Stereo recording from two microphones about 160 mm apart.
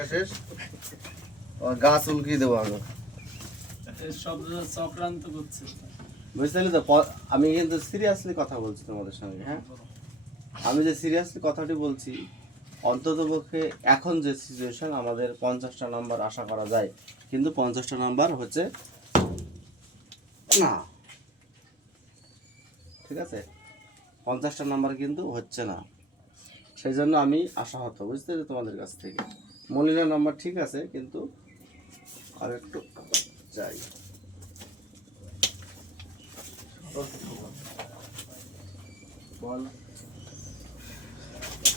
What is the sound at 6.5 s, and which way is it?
Speech, 65° right (ahead or behind).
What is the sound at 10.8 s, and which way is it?
Speech, 60° right (ahead or behind).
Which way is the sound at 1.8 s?
10° left (ahead or behind).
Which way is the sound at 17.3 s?
70° right (ahead or behind).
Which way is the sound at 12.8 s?
65° right (ahead or behind).